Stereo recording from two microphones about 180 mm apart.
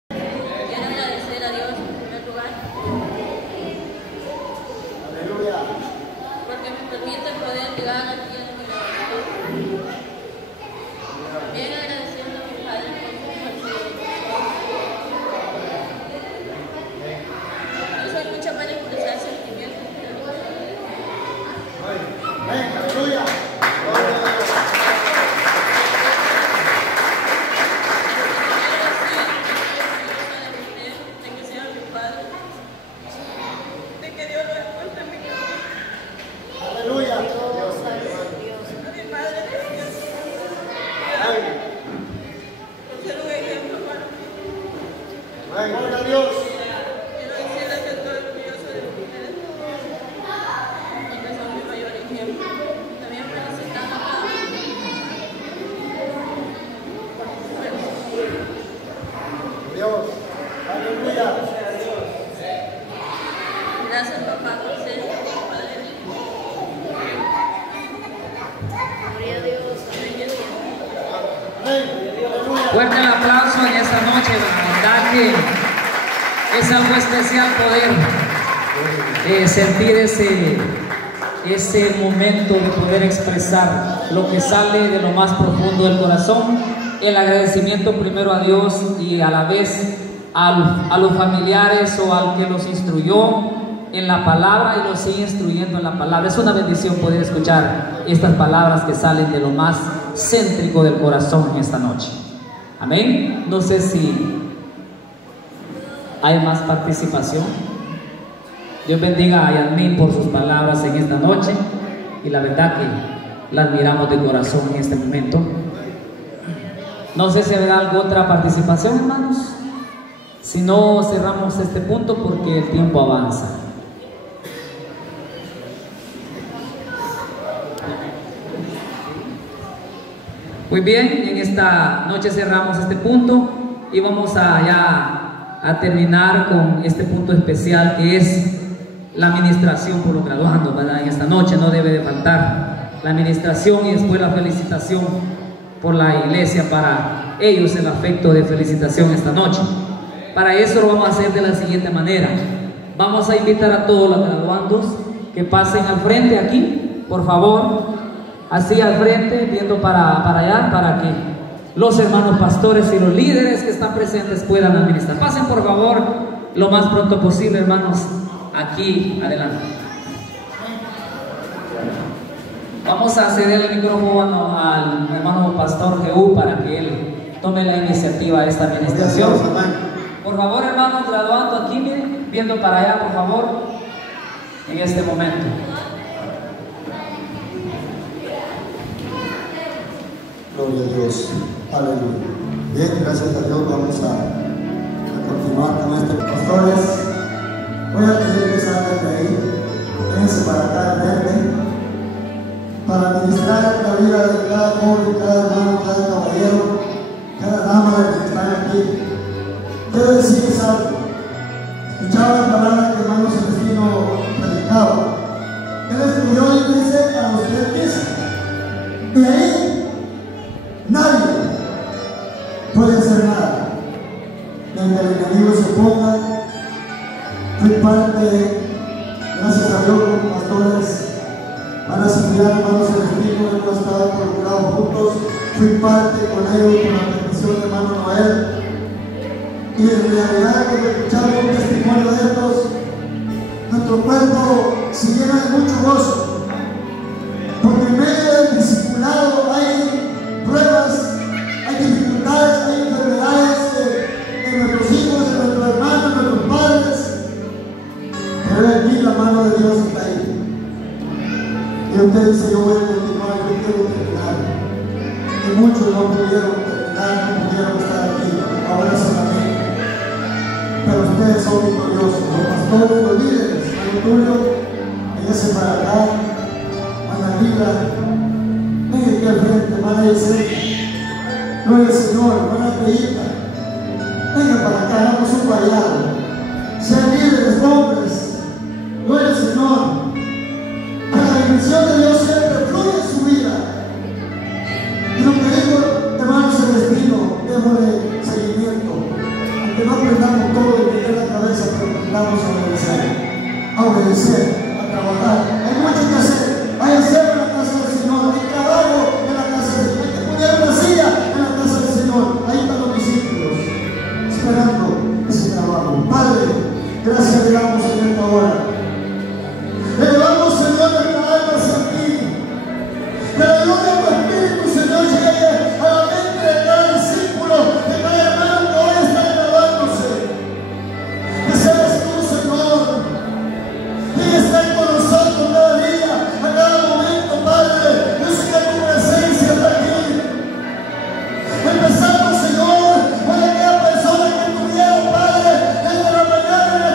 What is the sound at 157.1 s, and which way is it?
A woman's voice, 30° left (ahead or behind).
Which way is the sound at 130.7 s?
65° left (ahead or behind).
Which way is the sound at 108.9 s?
40° left (ahead or behind).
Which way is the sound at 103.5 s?
35° left (ahead or behind).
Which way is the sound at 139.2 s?
65° left (ahead or behind).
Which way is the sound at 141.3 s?
70° left (ahead or behind).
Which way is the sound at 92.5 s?
25° left (ahead or behind).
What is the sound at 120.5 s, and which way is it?
A man's voice, 30° left (ahead or behind).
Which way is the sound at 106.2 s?
35° left (ahead or behind).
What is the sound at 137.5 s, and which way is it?
Speech, 65° left (ahead or behind).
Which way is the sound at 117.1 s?
35° left (ahead or behind).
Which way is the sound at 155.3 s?
40° left (ahead or behind).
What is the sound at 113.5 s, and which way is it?
Speech, 50° left (ahead or behind).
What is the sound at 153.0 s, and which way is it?
A man's voice, 65° left (ahead or behind).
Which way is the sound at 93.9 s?
25° left (ahead or behind).